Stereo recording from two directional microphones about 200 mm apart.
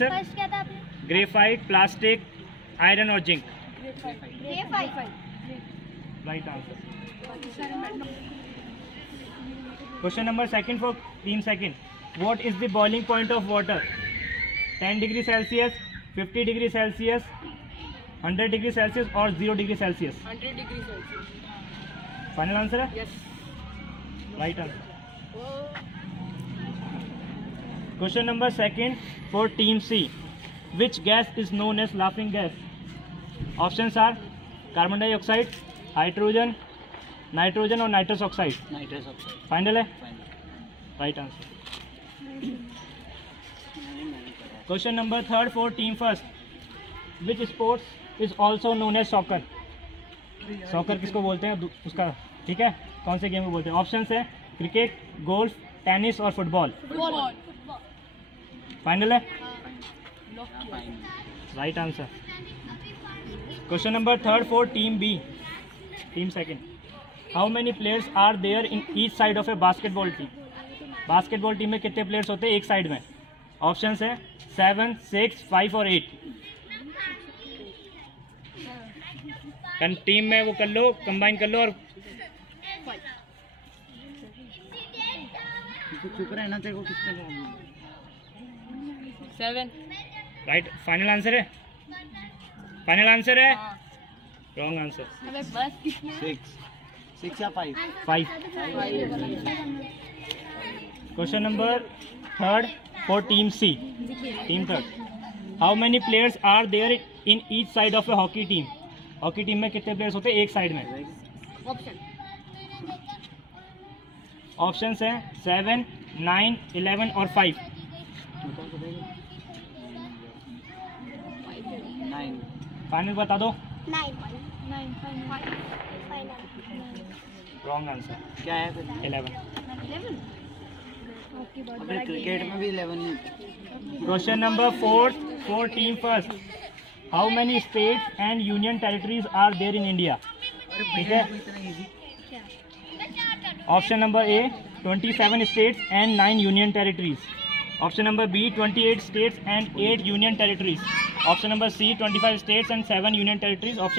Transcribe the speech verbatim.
First क्या था आपने? ग्रेफाइट, प्लास्टिक, आयरन और zinc. Graphite right answer. Question number second for तीन second. What is the boiling point of water? Ten degree Celsius, fifty degree Celsius, hundred degree Celsius और zero degree Celsius. Hundred degree Celsius final answer है? Yes right answer. Question number second for team C. Which gas is known as laughing gas? Options are carbon dioxide, hydrogen, nitrogen और nitrous oxide. Nitrous oxide final है? Right answer. Question number third for team first. Which sports is also known as soccer? Soccer किसको बोलते हैं उसका, ठीक है, कौन से गेम को बोलते हैं? ऑप्शंस है क्रिकेट, गोल्फ, टेनिस और फुटबॉल। फाइनल है? Right answer. Question number third for team B, team second. How many players are there in each side of A basketball team? Basketball team में कितने players होते हैं एक side में? Options है seven, six, five और eight. Team में वो कर लो, कंबाइन कर लो और चुप रहना चाहिए। Seven right. फाइनल आंसर है? फाइनल आंसर है? Wrong answer. सिक्स सिक्स या five? Five. Question number third for team C, team third. How many players are there in each side of A hockey team? Hockey team में कितने players होते हैं एक side में? Options हैं seven, nine, eleven और five. Final बता दो। Wrong answer. क्या है फिर? इलेवन। क्रिकेट में भी इलेवन है। Question number fourth for team first. How many states and union territories are there in India? ठीक है, option number A twenty seven states and nine union territories. Option number B twenty eight states and eight union territories. Option number C twenty five states and seven union territories. Option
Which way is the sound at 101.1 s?
20° left (ahead or behind).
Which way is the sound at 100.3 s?
50° left (ahead or behind).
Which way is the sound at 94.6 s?
55° left (ahead or behind).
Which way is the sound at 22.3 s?
30° left (ahead or behind).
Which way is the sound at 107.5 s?
25° left (ahead or behind).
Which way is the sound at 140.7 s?
40° left (ahead or behind).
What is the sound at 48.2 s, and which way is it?
A man's voice, 25° left (ahead or behind).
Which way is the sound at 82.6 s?
55° left (ahead or behind).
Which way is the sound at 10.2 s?
45° left (ahead or behind).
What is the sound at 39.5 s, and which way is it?
Speech, 20° left (ahead or behind).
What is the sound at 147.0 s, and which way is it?
Children playing, 55° left (ahead or behind).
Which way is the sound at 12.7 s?
25° left (ahead or behind).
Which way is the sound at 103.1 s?
20° left (ahead or behind).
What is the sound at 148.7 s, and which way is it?
Speech, 55° left (ahead or behind).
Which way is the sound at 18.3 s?
25° left (ahead or behind).